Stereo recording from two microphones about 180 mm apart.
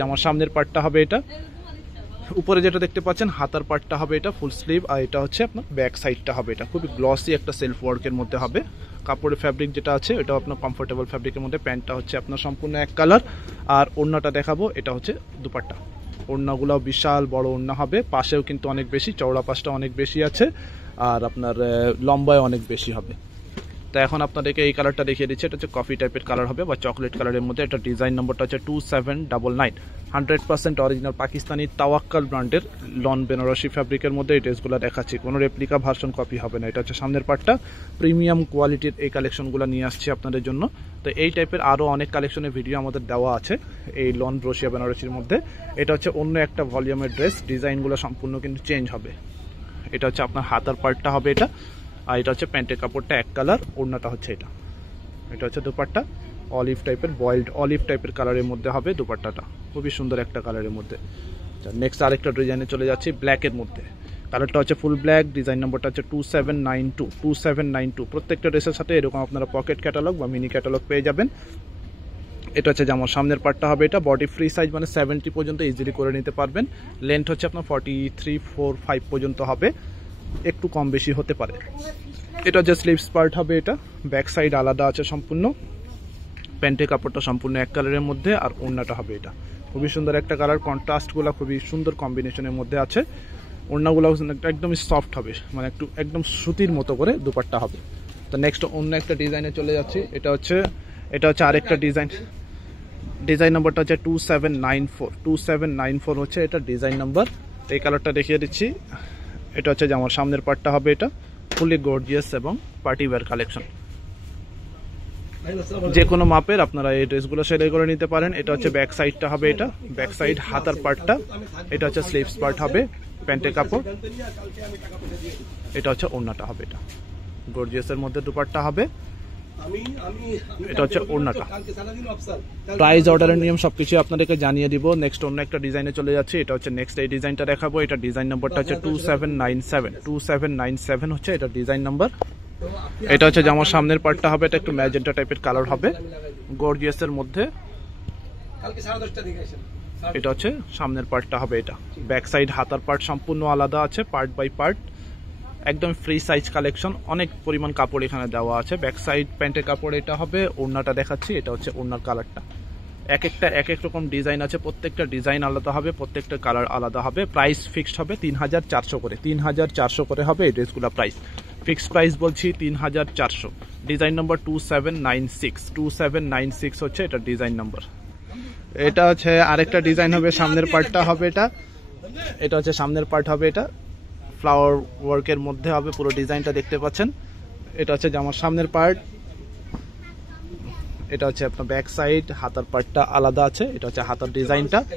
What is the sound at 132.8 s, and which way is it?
A man's voice, 45° right (ahead or behind).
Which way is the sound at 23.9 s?
Centre (ahead or behind).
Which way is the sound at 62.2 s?
5° right (ahead or behind).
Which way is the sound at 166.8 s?
10° left (ahead or behind).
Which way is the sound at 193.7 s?
25° right (ahead or behind).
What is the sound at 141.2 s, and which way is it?
Speech, 20° right (ahead or behind).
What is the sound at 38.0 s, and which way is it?
Speech, 25° right (ahead or behind).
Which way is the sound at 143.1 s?
Centre (ahead or behind).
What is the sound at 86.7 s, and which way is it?
A man's voice, 5° right (ahead or behind).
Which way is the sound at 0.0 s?
15° right (ahead or behind).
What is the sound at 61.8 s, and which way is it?
Speech, 20° right (ahead or behind).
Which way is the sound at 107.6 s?
10° right (ahead or behind).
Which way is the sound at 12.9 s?
Centre (ahead or behind).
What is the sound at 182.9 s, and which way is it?
Speech, 20° right (ahead or behind).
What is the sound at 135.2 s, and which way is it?
A man's voice, 10° right (ahead or behind).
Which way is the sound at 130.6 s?
5° right (ahead or behind).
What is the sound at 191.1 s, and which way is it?
Speech, 20° right (ahead or behind).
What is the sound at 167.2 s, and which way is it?
A man's voice, 5° right (ahead or behind).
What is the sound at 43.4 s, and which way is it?
Speech, 10° right (ahead or behind).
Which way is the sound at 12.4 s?
20° left (ahead or behind).